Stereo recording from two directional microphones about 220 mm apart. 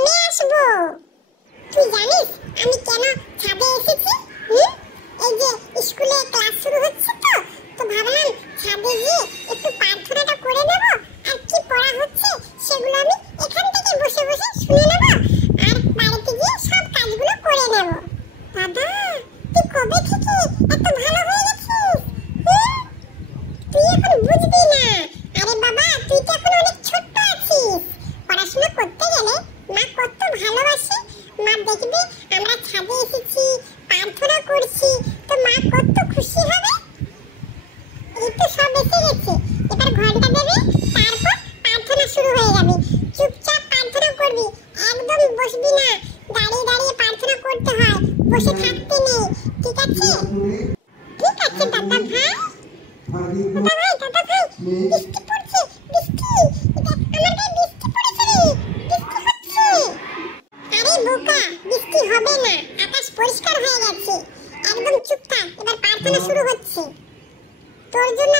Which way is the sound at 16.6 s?
5° left (ahead or behind).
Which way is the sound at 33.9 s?
5° left (ahead or behind).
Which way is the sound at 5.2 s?
30° left (ahead or behind).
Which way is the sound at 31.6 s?
35° left (ahead or behind).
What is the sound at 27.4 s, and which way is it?
Babbling, 30° left (ahead or behind).